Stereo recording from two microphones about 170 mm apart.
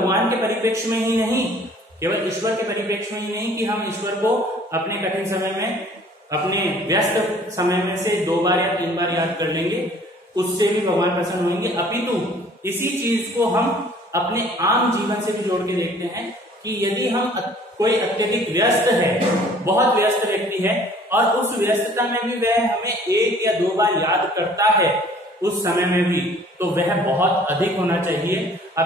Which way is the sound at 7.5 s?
20° right (ahead or behind).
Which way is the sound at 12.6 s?
15° right (ahead or behind).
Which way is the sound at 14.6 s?
20° right (ahead or behind).